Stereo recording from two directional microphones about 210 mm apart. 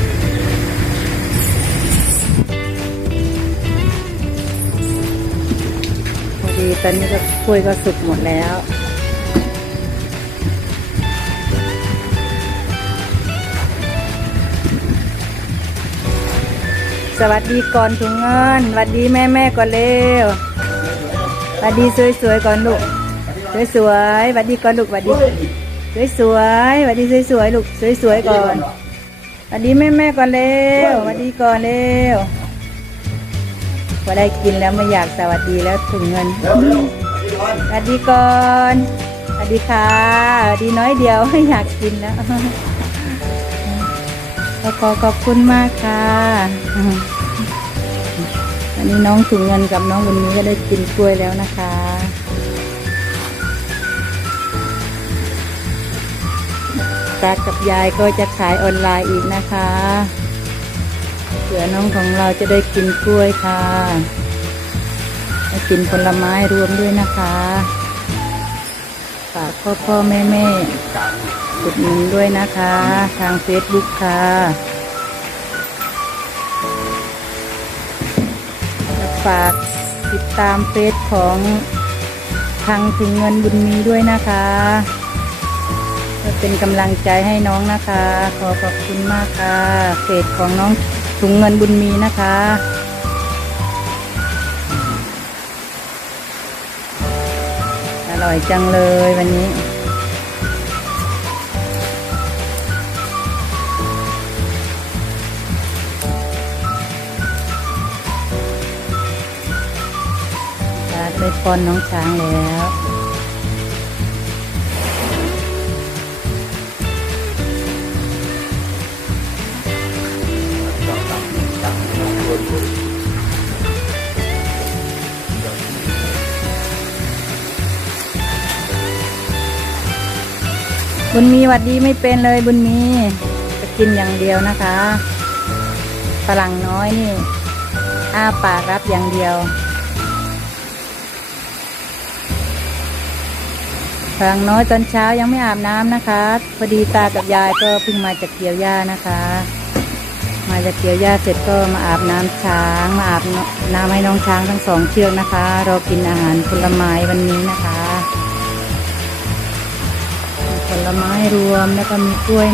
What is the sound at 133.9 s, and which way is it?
Speech, 5° right (ahead or behind).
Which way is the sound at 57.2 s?
10° right (ahead or behind).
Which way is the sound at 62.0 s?
10° right (ahead or behind).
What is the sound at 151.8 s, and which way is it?
Speech, 5° right (ahead or behind).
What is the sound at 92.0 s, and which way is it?
Music, 5° right (ahead or behind).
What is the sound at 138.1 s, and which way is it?
Speech, 5° right (ahead or behind).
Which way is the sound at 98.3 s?
5° right (ahead or behind).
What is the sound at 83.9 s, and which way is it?
Speech, 5° right (ahead or behind).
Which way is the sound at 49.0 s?
15° right (ahead or behind).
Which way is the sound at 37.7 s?
5° right (ahead or behind).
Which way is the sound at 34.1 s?
5° right (ahead or behind).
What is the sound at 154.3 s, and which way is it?
Speech, 5° right (ahead or behind).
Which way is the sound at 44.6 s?
Centre (ahead or behind).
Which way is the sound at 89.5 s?
5° right (ahead or behind).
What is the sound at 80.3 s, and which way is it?
Speech, 5° right (ahead or behind).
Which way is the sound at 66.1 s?
15° right (ahead or behind).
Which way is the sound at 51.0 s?
15° right (ahead or behind).